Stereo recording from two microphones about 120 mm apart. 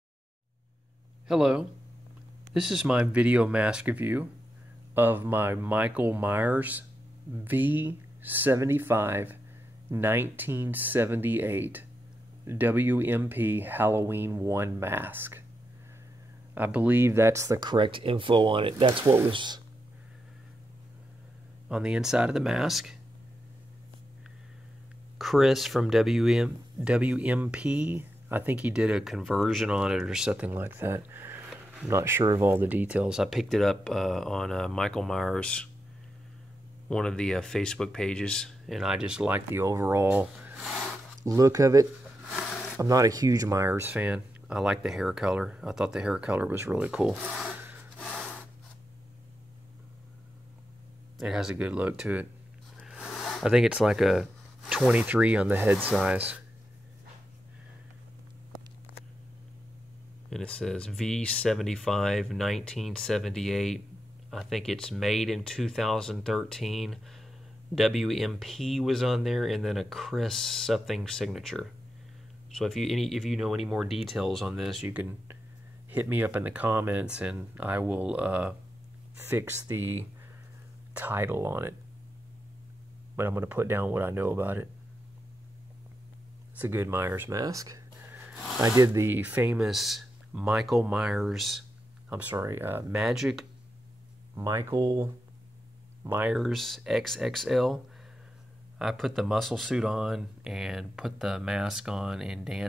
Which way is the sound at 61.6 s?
5° left (ahead or behind).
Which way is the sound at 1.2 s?
5° right (ahead or behind).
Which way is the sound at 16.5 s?
15° right (ahead or behind).